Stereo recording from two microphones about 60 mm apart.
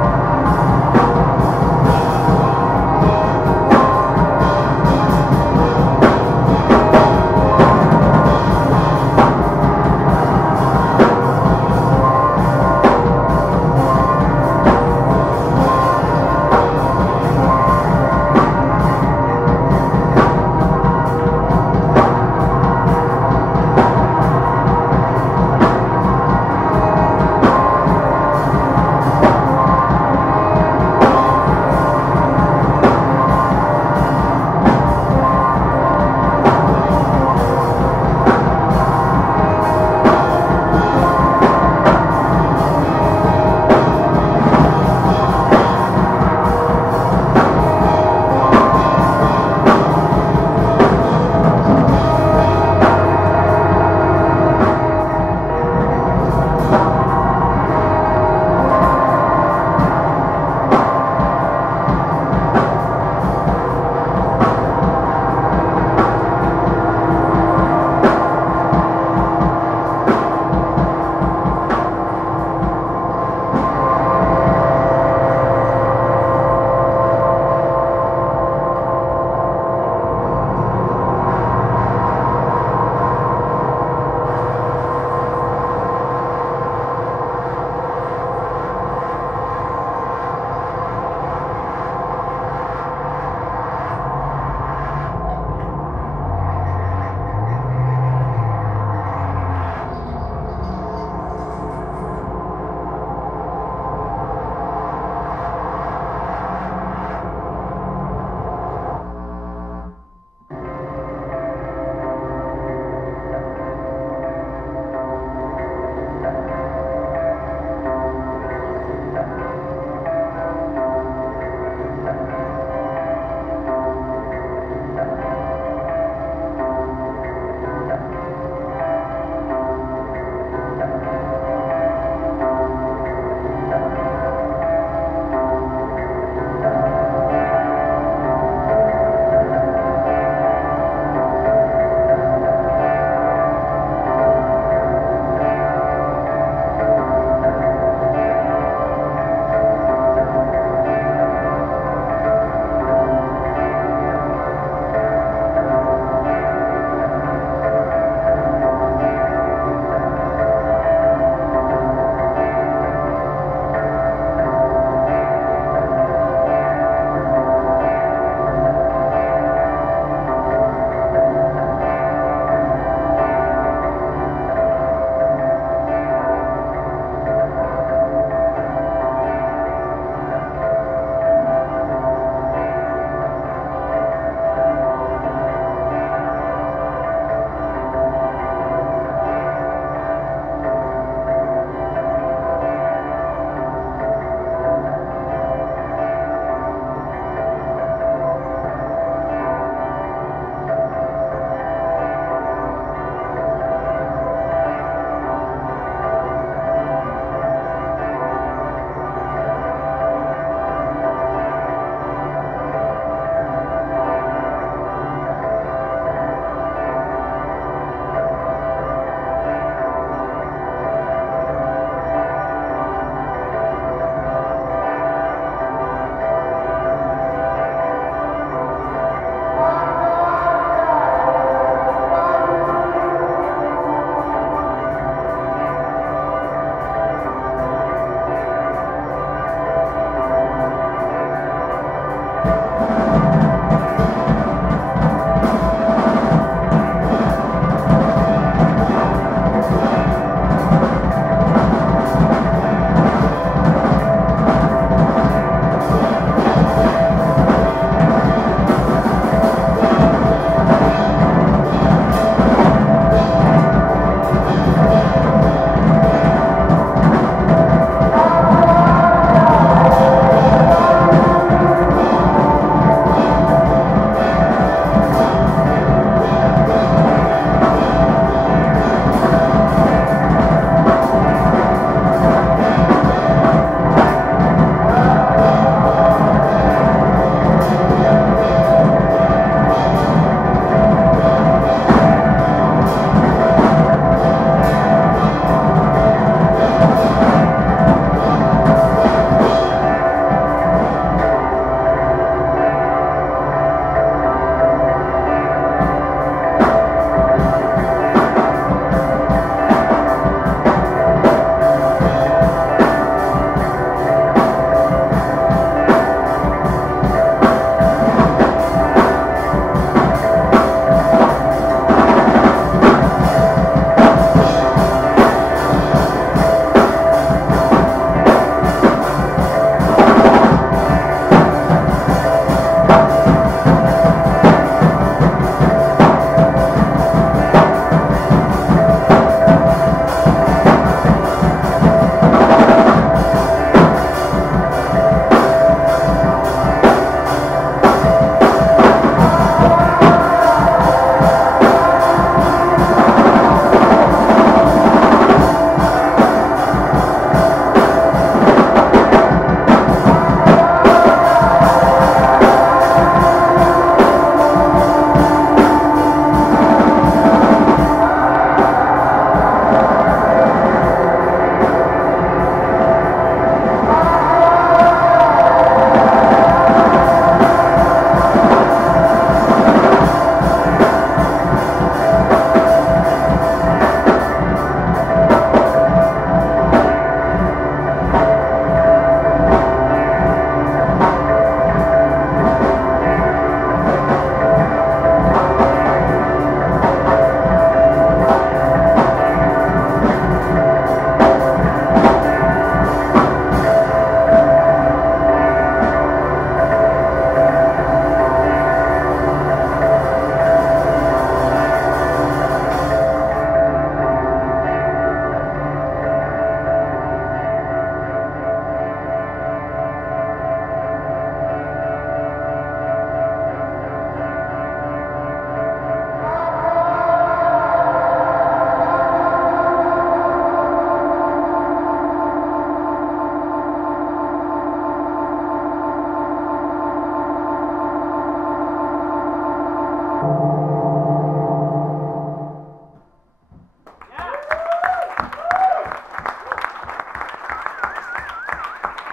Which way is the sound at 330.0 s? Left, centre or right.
Centre.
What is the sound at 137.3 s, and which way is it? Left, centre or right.
Music, right.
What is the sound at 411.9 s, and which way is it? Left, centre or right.
Music, centre.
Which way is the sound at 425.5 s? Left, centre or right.
Centre.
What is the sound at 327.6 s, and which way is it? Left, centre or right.
Music, centre.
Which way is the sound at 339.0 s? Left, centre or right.
Centre.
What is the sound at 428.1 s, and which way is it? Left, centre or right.
Gong, centre.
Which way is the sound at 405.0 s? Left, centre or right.
Centre.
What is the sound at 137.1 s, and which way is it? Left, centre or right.
Music, centre.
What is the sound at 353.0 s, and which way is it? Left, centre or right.
Music, centre.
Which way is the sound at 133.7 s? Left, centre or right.
Right.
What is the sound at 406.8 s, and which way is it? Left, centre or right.
Train, right.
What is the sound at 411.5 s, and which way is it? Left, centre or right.
Music, centre.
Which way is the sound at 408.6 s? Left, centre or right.
Centre.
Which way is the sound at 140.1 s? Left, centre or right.
Right.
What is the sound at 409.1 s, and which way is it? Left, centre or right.
Music, centre.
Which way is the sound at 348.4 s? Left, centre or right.
Centre.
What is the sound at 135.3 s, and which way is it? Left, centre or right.
Music, centre.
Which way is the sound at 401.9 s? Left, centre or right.
Centre.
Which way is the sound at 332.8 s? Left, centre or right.
Centre.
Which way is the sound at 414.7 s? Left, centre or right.
Right.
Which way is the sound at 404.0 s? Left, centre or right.
Right.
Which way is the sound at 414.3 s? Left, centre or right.
Centre.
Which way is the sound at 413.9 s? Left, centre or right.
Centre.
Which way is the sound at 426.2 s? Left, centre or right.
Right.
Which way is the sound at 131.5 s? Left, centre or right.
Centre.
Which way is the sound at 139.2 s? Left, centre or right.
Centre.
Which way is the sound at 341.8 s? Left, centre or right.
Centre.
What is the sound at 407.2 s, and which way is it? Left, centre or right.
Train, centre.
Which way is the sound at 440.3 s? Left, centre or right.
Centre.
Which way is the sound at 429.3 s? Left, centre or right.
Right.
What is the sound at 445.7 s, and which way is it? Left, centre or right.
Applause, right.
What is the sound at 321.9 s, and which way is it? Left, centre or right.
Percussion, centre.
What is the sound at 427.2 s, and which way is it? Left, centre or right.
Civil defense siren, right.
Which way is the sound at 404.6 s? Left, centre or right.
Centre.